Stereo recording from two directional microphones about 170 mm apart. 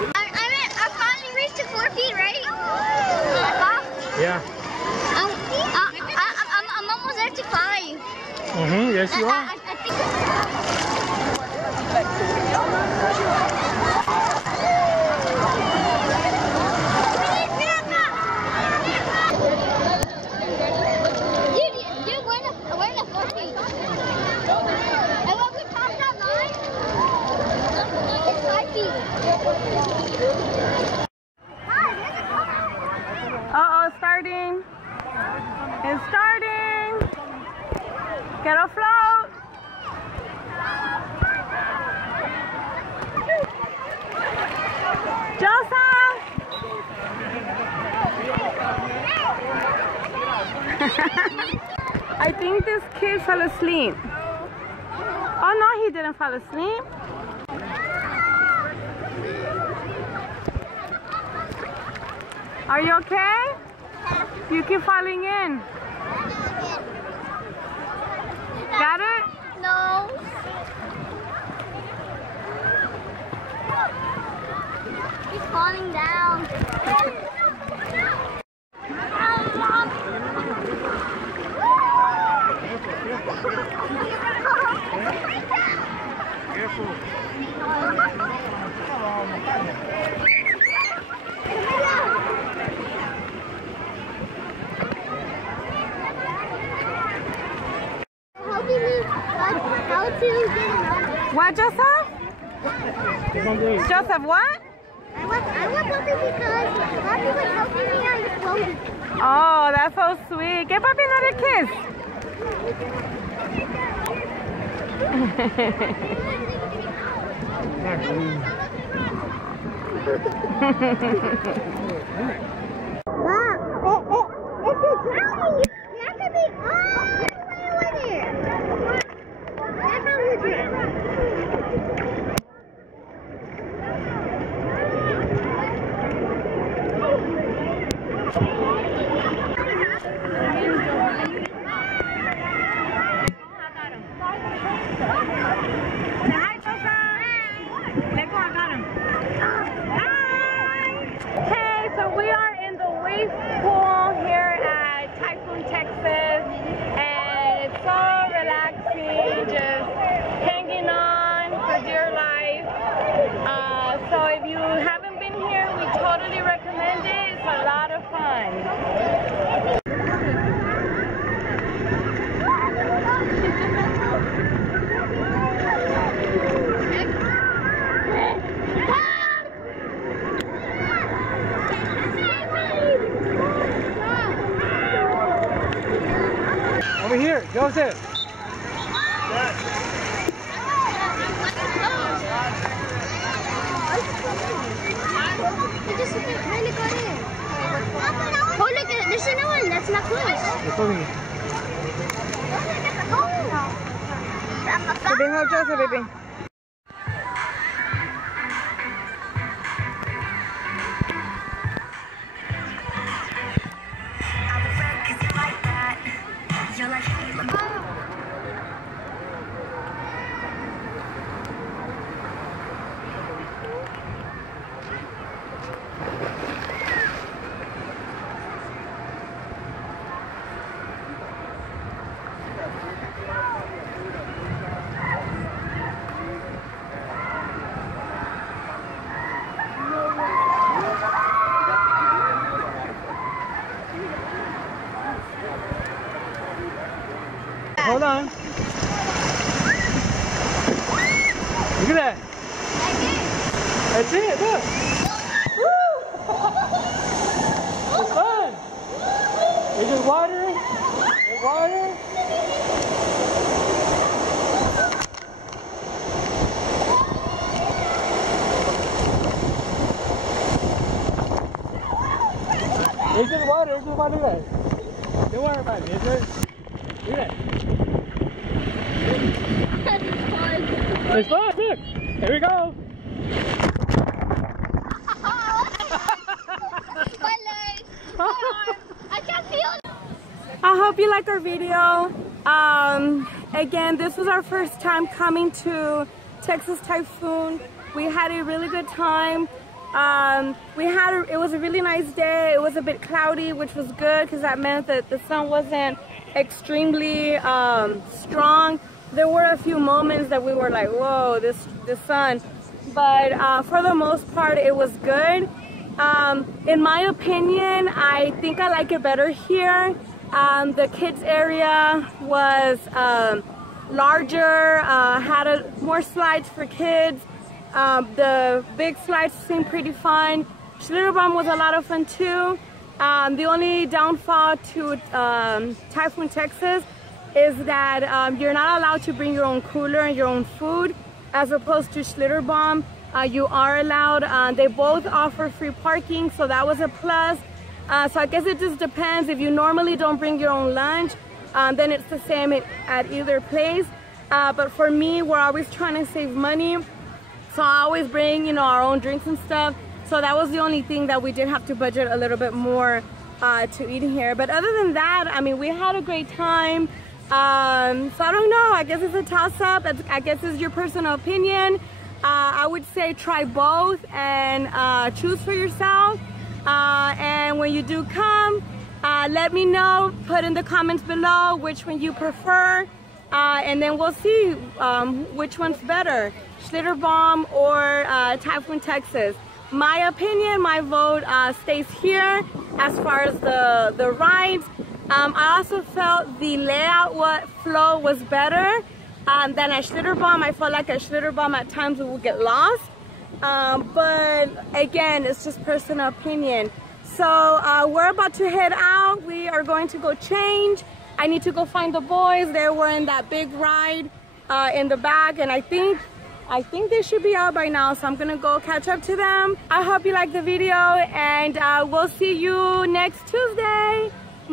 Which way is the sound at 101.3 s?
20° left (ahead or behind).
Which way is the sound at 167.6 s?
30° right (ahead or behind).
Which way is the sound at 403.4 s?
15° right (ahead or behind).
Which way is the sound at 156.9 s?
5° left (ahead or behind).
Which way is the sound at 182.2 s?
10° left (ahead or behind).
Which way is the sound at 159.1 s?
10° left (ahead or behind).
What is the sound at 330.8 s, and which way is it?
Speech, 5° right (ahead or behind).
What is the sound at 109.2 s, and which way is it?
Speech, 10° left (ahead or behind).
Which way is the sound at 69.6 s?
30° left (ahead or behind).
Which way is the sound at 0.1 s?
Centre (ahead or behind).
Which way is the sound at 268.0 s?
5° left (ahead or behind).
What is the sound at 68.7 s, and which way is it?
Children playing, 5° left (ahead or behind).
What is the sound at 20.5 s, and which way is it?
Children playing, 5° left (ahead or behind).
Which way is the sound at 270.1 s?
5° left (ahead or behind).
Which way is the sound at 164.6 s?
5° left (ahead or behind).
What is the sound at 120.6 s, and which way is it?
Speech, 5° left (ahead or behind).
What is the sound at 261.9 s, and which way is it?
Waves, 5° left (ahead or behind).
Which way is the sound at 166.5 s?
5° left (ahead or behind).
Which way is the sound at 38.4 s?
Centre (ahead or behind).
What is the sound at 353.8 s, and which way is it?
Speech, 10° right (ahead or behind).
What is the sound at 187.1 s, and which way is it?
Boat, 15° right (ahead or behind).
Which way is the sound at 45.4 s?
15° right (ahead or behind).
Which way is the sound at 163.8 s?
5° left (ahead or behind).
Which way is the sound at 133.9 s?
5° left (ahead or behind).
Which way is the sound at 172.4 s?
5° left (ahead or behind).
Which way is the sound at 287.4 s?
5° left (ahead or behind).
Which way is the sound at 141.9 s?
5° left (ahead or behind).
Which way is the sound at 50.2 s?
20° left (ahead or behind).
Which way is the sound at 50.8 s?
15° left (ahead or behind).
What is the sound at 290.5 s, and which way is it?
A woman's voice, 5° right (ahead or behind).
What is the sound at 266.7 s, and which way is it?
Waves, 5° left (ahead or behind).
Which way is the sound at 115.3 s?
10° left (ahead or behind).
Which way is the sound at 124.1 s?
5° left (ahead or behind).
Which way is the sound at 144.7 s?
5° left (ahead or behind).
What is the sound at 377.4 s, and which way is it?
A woman's voice, 10° right (ahead or behind).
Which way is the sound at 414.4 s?
10° right (ahead or behind).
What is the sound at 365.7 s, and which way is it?
Speech, 5° left (ahead or behind).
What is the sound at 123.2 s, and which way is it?
Children playing, 5° left (ahead or behind).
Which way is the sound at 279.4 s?
10° left (ahead or behind).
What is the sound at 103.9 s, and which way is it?
Speech, 15° left (ahead or behind).